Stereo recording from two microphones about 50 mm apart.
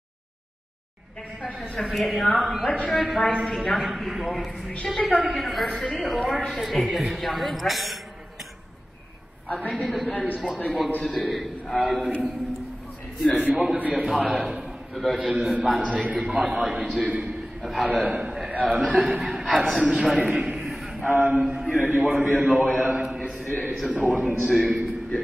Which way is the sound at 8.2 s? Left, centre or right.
Centre.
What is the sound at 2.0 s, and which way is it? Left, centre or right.
A woman's voice, centre.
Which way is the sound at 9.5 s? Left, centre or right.
Left.